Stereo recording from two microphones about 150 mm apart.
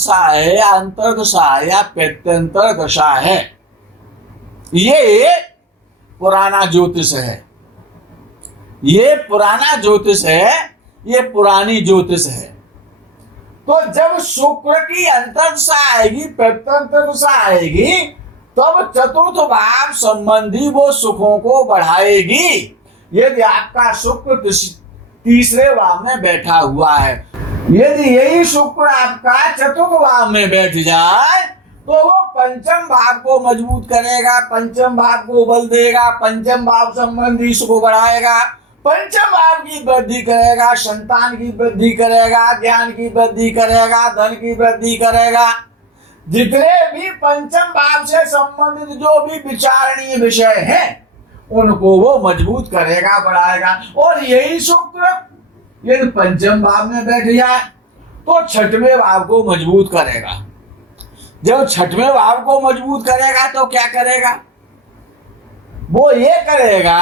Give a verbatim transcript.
कसा है, अंतर कसा है या प्रत्यंतर कसा है, ये पुराना ज्योतिष है। ये पुराना ज्योतिष है, ये पुरानी ज्योतिष है। तो जब शुक्र की अंतर दशा आएगी, प्रत्यंतर दशा आएगी, तब चतुर्थ भाव संबंधी वो सुखों को बढ़ाएगी। यदि आपका शुक्र तीसरे भाव में बैठा हुआ है, यदि यही शुक्र आपका चतुर्थ भाव में बैठ जाए तो वो पंचम भाव को मजबूत करेगा, पंचम भाव को बल देगा, पंचम भाव संबंधी सुख बढ़ाएगा, पंचम भाव की वृद्धि करेगा, संतान की वृद्धि करेगा, ज्ञान की वृद्धि करेगा, धन की वृद्धि करेगा। जितने भी पंचम भाव से संबंधित जो भी विचारणीय विषय हैं उनको वो मजबूत करेगा, बढ़ाएगा। और यही शुक्र यदि पंचम भाव में बैठ जाए तो छठवें भाव को मजबूत करेगा। जब छठवें भाव को मजबूत करेगा तो क्या करेगा? वो ये करेगा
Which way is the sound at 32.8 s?
50° right (ahead or behind).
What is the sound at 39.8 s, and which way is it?
Speech, 45° right (ahead or behind).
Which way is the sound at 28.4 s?
75° right (ahead or behind).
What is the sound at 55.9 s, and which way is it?
A man's voice, 70° right (ahead or behind).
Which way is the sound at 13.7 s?
55° right (ahead or behind).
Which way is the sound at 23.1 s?
50° right (ahead or behind).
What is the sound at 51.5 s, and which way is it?
A man's voice, 50° right (ahead or behind).